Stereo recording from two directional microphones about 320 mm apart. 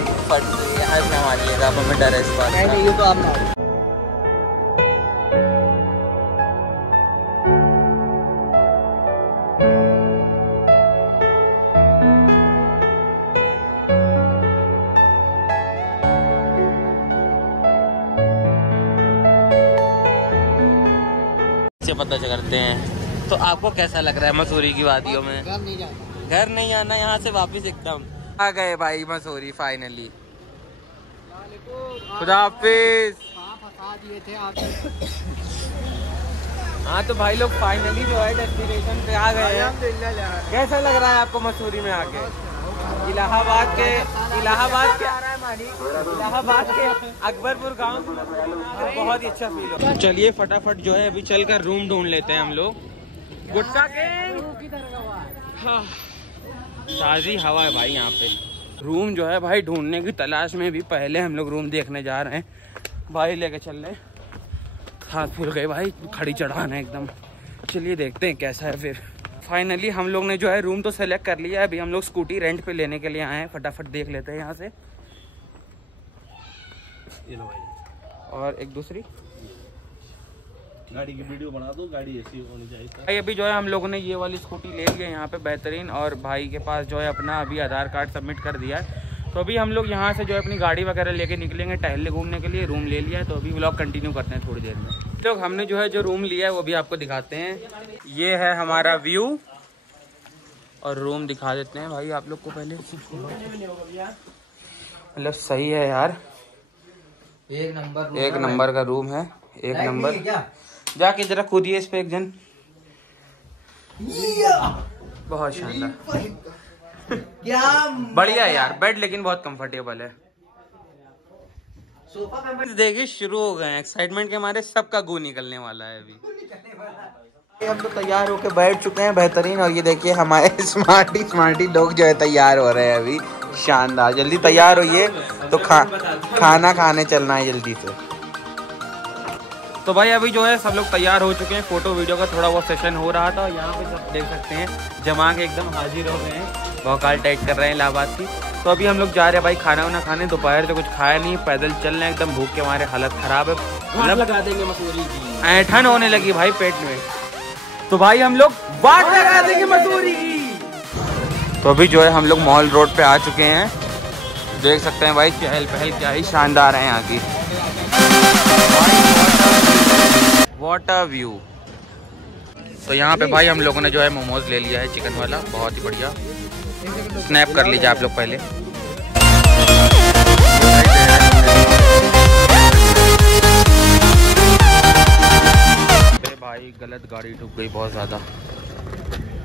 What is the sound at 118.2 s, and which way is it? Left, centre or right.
Speech, centre.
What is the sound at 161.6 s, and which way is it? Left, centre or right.
Speech, centre.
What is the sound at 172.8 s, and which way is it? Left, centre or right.
Speech, centre.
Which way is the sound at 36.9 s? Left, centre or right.
Centre.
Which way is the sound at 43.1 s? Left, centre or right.
Centre.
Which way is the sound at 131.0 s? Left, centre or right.
Centre.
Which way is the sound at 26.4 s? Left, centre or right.
Left.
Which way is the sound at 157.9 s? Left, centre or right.
Centre.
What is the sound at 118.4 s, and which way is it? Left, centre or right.
A man's voice, centre.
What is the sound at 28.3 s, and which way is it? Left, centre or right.
A man's voice, centre.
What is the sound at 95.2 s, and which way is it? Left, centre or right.
Speech, centre.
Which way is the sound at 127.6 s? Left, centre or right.
Centre.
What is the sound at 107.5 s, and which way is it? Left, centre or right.
Speech, centre.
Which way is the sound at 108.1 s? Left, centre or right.
Centre.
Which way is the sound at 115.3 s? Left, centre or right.
Centre.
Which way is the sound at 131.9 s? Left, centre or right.
Centre.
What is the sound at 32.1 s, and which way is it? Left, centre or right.
A man's voice, centre.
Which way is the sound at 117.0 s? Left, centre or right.
Centre.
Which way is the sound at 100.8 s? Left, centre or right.
Centre.